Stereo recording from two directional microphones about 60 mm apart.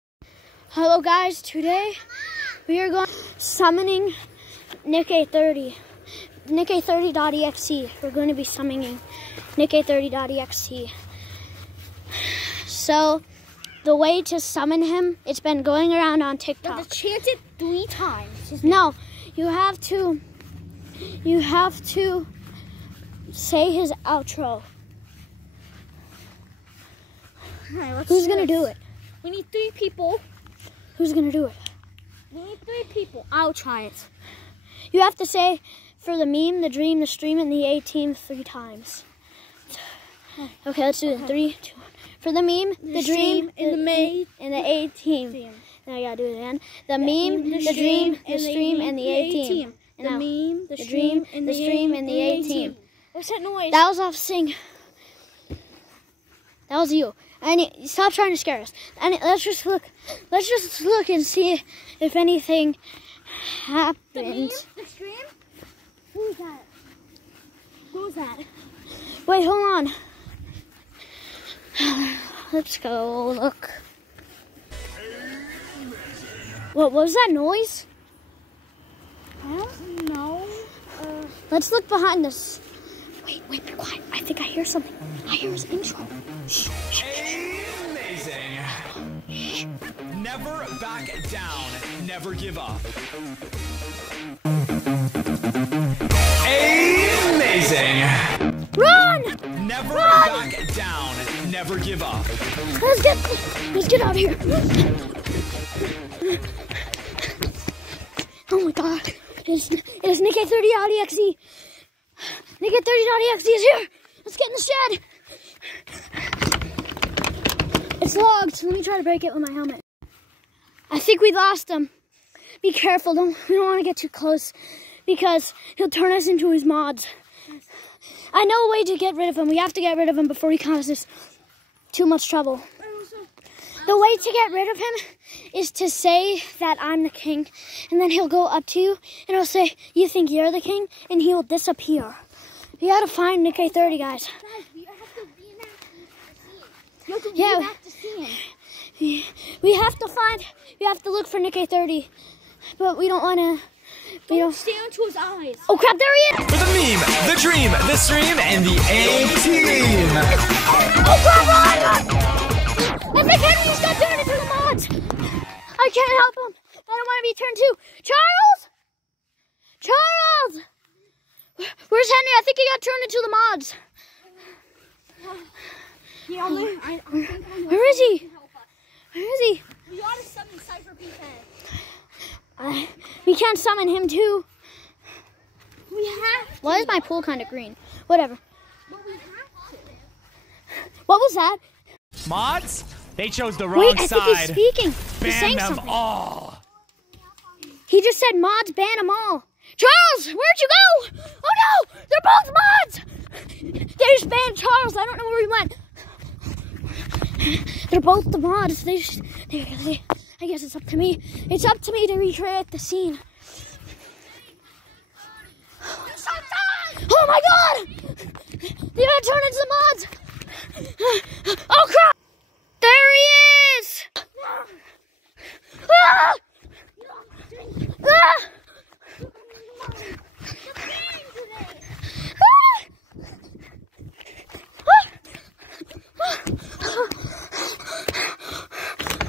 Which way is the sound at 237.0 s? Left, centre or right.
Left.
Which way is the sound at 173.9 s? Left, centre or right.
Centre.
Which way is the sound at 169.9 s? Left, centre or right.
Left.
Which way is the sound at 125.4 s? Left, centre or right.
Left.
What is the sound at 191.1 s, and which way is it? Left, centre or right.
Speech, left.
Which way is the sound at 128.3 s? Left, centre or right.
Left.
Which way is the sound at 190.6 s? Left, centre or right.
Left.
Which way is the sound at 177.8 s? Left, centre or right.
Centre.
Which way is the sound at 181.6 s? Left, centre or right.
Left.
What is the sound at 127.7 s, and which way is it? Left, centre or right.
Gasp, left.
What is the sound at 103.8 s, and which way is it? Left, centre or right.
A woman's voice, centre.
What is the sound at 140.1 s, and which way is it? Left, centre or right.
A woman's voice, left.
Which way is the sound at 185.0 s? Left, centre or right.
Right.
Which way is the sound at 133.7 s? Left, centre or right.
Left.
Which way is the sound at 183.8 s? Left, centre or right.
Left.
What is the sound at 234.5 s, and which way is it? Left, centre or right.
Horse, right.